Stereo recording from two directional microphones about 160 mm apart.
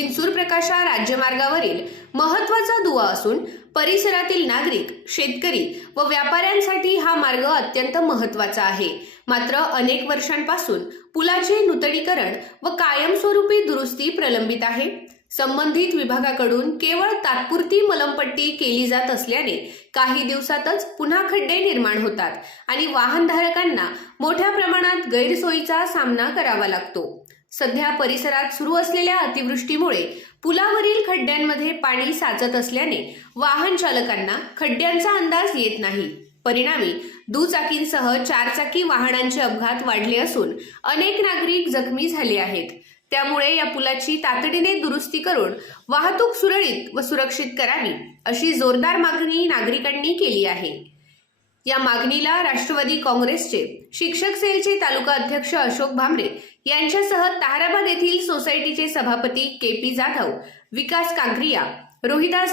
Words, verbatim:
सूर्यप्रकाशा राज्यमार्गावरील महत्त्वाचा दुवा असून परिसरातील नागरिक, शेतकरी व व्यापाऱ्यांसाठी हा मार्ग अत्यंत महत्त्वाचा आहे। मात्र अनेक वर्षांपासून पुलाचे नूतनीकरण व कायमस्वरूपी दुरुस्ती प्रलंबित आहे। संबंधित विभागाकडून केवळ तात्पुरती मलमपट्टी केली जात असल्याने काही दिवसातच पुन्हा खड्डे निर्माण होतात आणि वाहनधारकांना मोठ्या प्रमाणात गैरसोयीचा सामना करावा लागतो। सध्या परिसरात सुरू असलेल्या अतिवृष्टीमुळे पुलावरील खड्ड्यांमध्ये पाणी साचत असल्याने वाहन चालकांना खड्ड्यांचा अंदाज येत नाही। परिणामी दुचाकींसह चारचाकी वाहनांचे अपघात वाढले असून अनेक नागरिक जखमी झाले आहेत। त्यामुळे या पुलाची तातडीने दुरुस्ती करून वाहतूक सुरळीत व सुरक्षित करावी अशी जोरदार मागणी नागरिकांनी केली आहे। या मागणीला राष्ट्रवादी काँग्रेसचे शिक्षक सेलचे तालुका अध्यक्ष अशोक भामरे यांच्यासह ताहराबाद येथील सोसायटीचे सभापती के पी जाधव, विकास कांग्रिया, रोहिदास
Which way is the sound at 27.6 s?
25° left (ahead or behind).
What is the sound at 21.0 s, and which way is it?
A woman's voice, 25° left (ahead or behind).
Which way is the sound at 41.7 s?
20° left (ahead or behind).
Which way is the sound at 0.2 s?
25° left (ahead or behind).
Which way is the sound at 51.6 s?
20° left (ahead or behind).